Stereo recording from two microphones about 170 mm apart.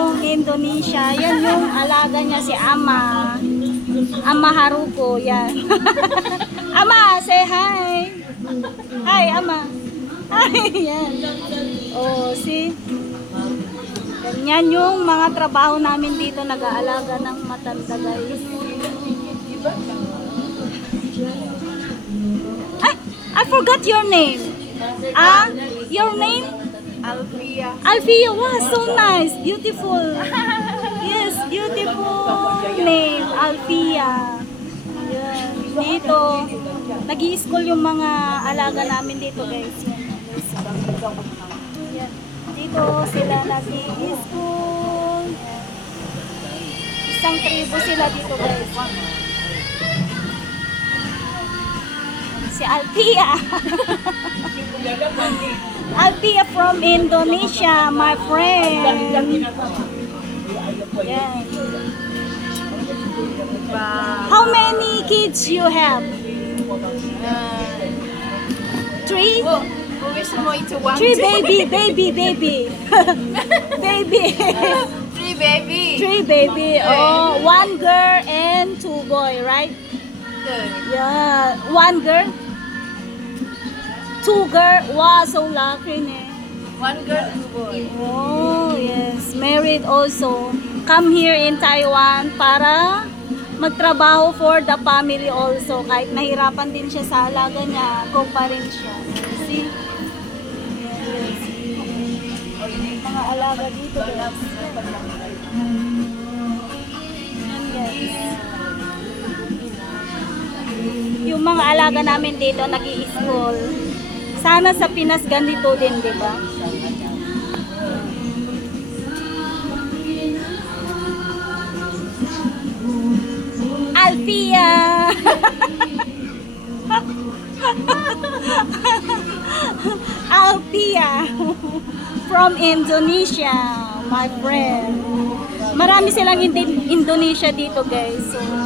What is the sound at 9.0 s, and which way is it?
Speech, 15° left (ahead or behind).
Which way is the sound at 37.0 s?
5° left (ahead or behind).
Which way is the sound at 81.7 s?
15° left (ahead or behind).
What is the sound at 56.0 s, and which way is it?
Speech, 15° left (ahead or behind).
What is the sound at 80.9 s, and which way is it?
Music, 30° left (ahead or behind).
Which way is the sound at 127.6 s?
10° left (ahead or behind).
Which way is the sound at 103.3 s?
20° left (ahead or behind).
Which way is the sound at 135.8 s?
15° left (ahead or behind).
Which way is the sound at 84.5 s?
15° left (ahead or behind).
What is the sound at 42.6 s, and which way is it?
Speech, 20° left (ahead or behind).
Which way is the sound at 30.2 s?
10° right (ahead or behind).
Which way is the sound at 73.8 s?
15° left (ahead or behind).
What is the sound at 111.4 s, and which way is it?
Speech, 5° left (ahead or behind).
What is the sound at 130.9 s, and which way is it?
A woman's voice, 20° left (ahead or behind).